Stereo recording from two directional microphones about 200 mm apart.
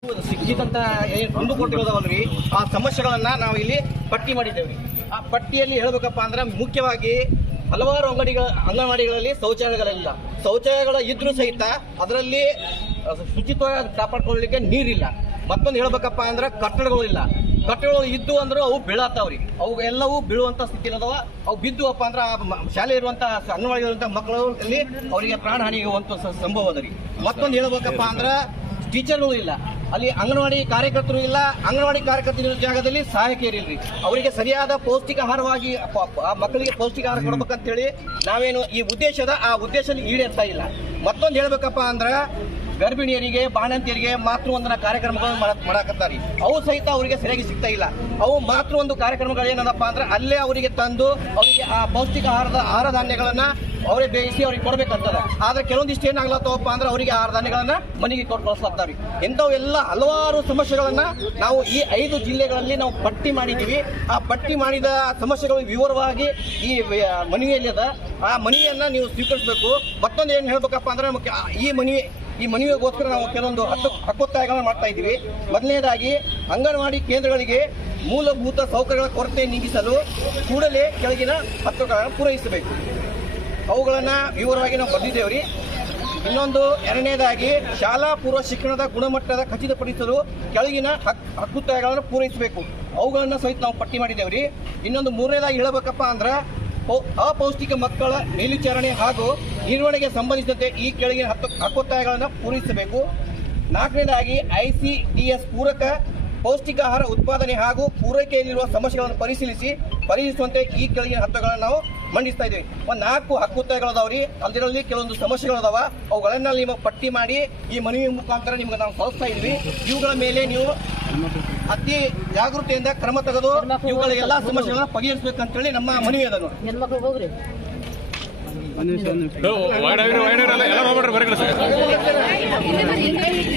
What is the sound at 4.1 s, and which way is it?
A man's voice, 10° left (ahead or behind).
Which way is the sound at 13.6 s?
15° right (ahead or behind).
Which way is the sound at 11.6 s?
35° right (ahead or behind).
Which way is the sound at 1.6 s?
5° right (ahead or behind).